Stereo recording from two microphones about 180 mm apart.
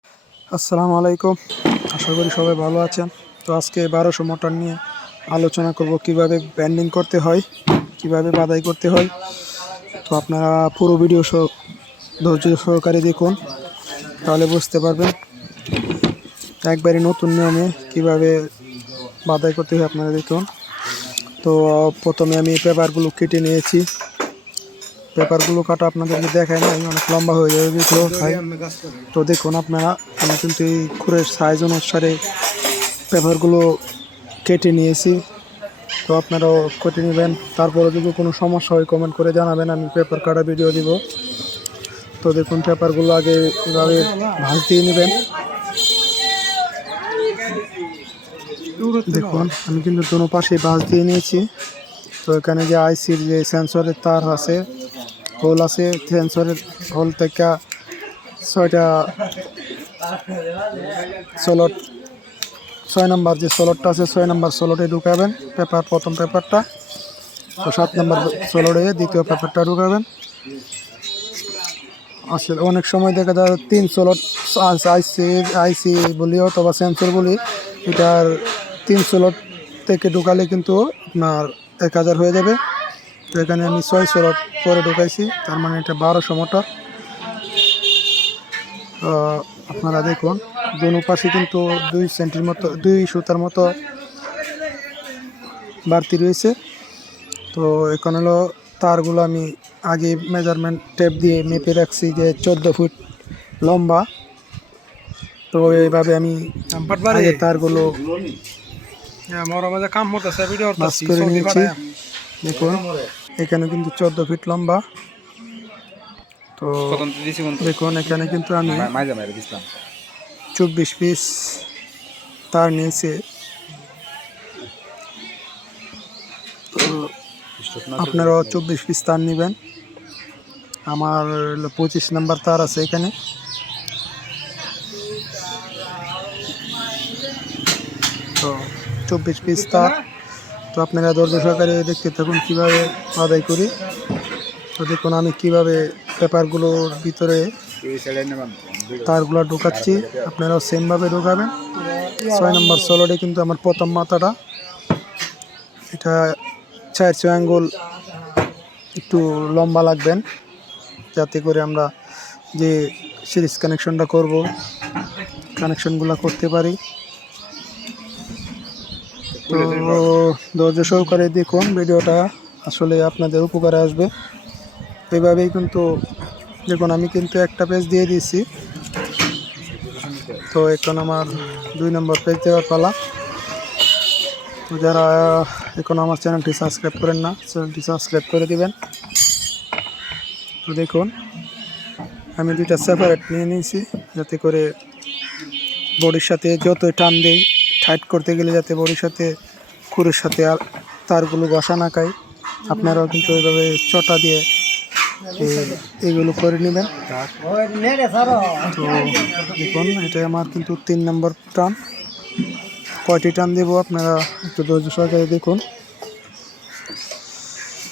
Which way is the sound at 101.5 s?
20° left (ahead or behind).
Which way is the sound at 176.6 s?
15° right (ahead or behind).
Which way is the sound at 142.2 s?
Centre (ahead or behind).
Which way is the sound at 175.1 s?
20° right (ahead or behind).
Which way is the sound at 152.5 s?
Centre (ahead or behind).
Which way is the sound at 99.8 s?
20° right (ahead or behind).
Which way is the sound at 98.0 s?
20° right (ahead or behind).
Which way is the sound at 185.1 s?
10° right (ahead or behind).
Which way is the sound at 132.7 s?
15° right (ahead or behind).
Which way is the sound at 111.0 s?
10° right (ahead or behind).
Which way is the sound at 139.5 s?
15° right (ahead or behind).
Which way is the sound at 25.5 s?
5° left (ahead or behind).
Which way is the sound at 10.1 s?
Centre (ahead or behind).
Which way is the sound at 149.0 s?
Centre (ahead or behind).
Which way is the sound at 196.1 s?
15° right (ahead or behind).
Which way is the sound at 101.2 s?
10° left (ahead or behind).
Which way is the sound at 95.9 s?
5° left (ahead or behind).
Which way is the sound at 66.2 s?
5° left (ahead or behind).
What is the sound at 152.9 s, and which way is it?
Speech, centre (ahead or behind).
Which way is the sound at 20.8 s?
Centre (ahead or behind).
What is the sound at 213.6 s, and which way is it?
Speech, centre (ahead or behind).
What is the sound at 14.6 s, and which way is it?
Speech, centre (ahead or behind).